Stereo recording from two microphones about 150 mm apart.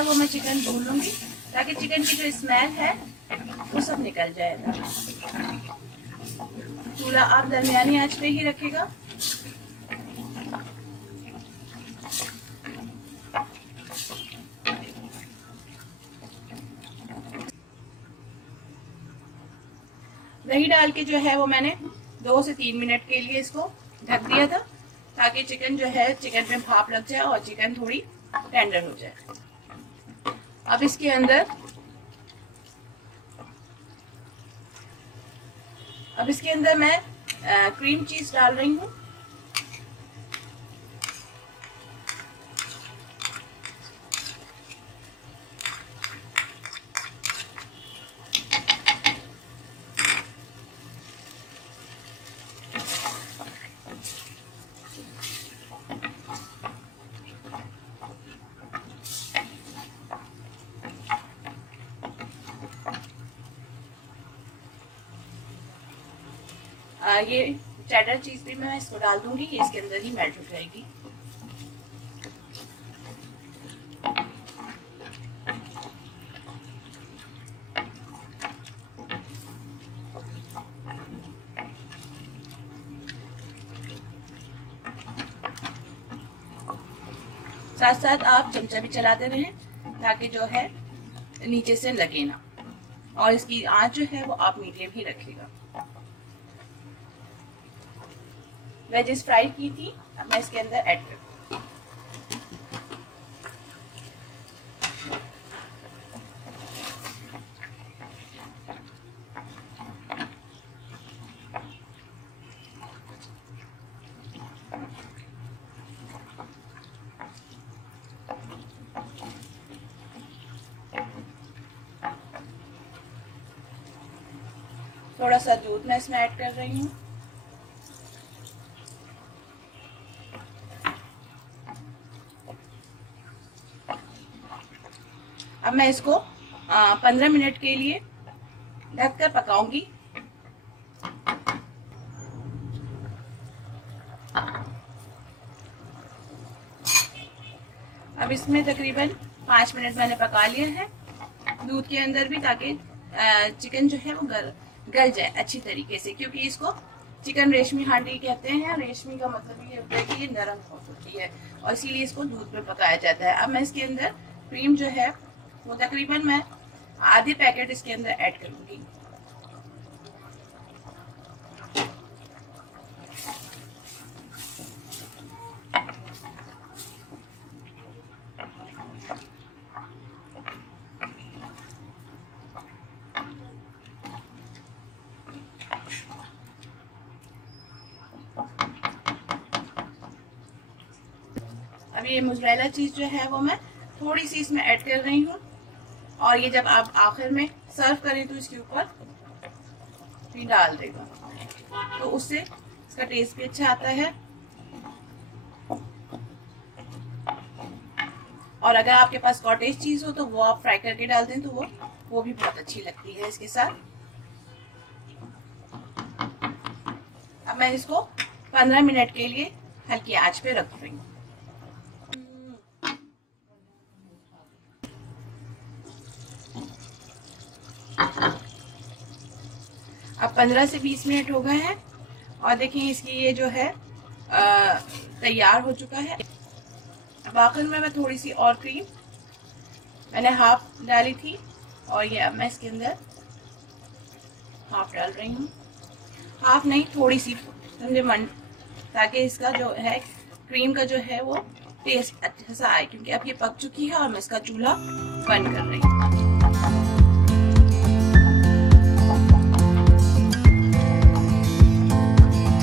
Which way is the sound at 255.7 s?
Centre (ahead or behind).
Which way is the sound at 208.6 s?
60° right (ahead or behind).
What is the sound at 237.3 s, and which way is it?
A woman's voice, 65° right (ahead or behind).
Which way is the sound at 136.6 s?
65° right (ahead or behind).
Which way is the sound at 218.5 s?
65° right (ahead or behind).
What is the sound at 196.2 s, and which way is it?
A woman's voice, 60° right (ahead or behind).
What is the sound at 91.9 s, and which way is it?
A woman's voice, 75° right (ahead or behind).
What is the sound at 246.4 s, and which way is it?
A woman's voice, 70° right (ahead or behind).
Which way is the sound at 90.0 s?
65° right (ahead or behind).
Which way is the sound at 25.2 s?
65° right (ahead or behind).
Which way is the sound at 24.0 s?
75° right (ahead or behind).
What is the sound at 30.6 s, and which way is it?
A woman's voice, 70° right (ahead or behind).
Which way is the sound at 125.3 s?
60° right (ahead or behind).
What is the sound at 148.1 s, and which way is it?
A woman's voice, 60° right (ahead or behind).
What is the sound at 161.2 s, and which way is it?
A man's voice, 65° right (ahead or behind).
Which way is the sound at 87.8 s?
70° right (ahead or behind).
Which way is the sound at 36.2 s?
65° right (ahead or behind).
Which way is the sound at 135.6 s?
70° right (ahead or behind).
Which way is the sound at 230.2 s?
70° right (ahead or behind).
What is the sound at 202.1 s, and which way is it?
A woman's voice, 65° right (ahead or behind).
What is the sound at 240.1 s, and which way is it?
A woman's voice, 70° right (ahead or behind).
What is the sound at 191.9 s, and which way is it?
A woman's voice, 60° right (ahead or behind).